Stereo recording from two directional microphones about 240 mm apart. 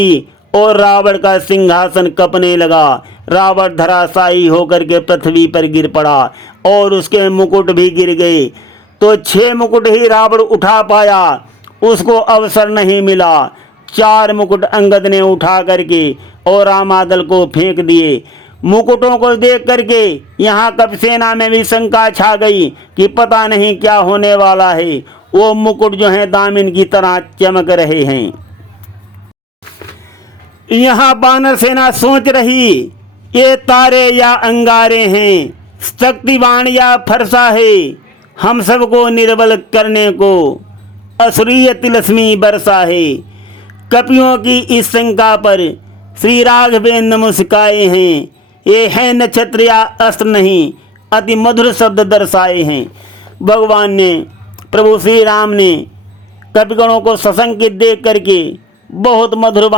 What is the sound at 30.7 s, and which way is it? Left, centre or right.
A man's voice, left.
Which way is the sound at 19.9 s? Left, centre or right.
Centre.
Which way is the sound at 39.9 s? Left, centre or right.
Left.